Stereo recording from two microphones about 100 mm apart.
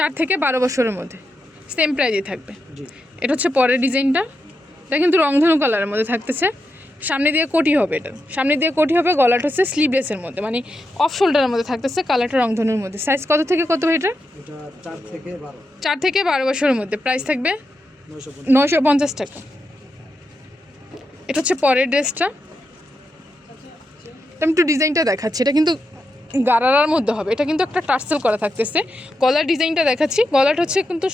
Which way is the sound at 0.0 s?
15° right (ahead or behind).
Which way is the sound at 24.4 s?
30° right (ahead or behind).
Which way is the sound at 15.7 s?
Centre (ahead or behind).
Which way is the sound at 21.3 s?
10° right (ahead or behind).